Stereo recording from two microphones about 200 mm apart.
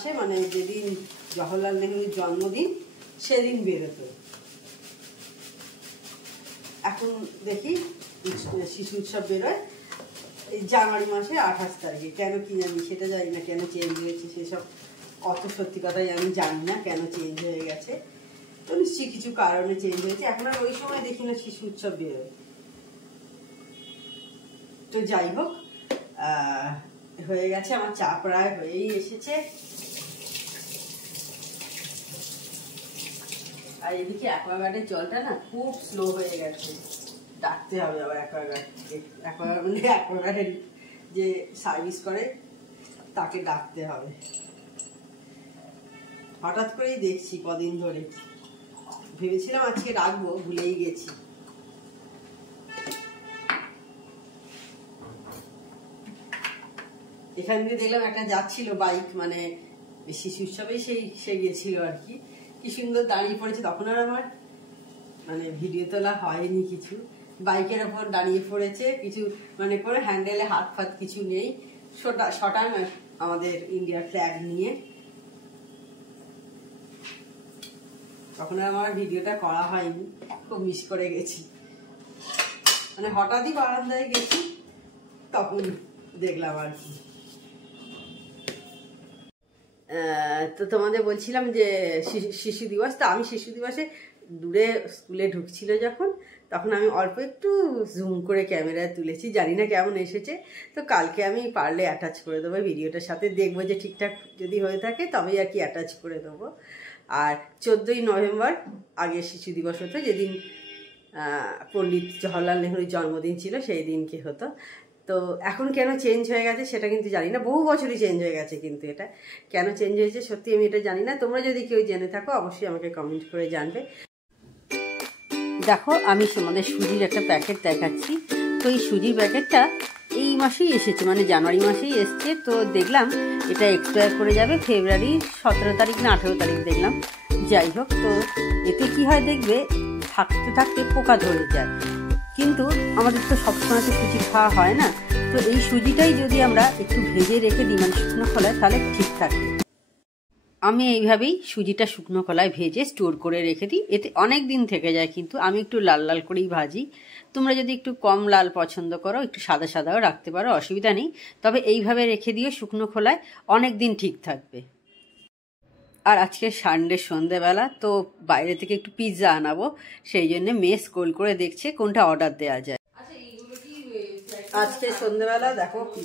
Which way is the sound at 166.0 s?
10° left (ahead or behind).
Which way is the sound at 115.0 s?
5° right (ahead or behind).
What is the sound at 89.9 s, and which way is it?
Speech, 10° right (ahead or behind).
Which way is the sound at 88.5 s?
5° left (ahead or behind).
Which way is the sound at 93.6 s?
5° right (ahead or behind).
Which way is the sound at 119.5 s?
5° right (ahead or behind).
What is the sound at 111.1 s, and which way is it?
Speech, 5° right (ahead or behind).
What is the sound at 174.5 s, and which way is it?
Speech, 10° left (ahead or behind).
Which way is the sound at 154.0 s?
5° left (ahead or behind).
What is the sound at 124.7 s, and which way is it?
Speech, 5° left (ahead or behind).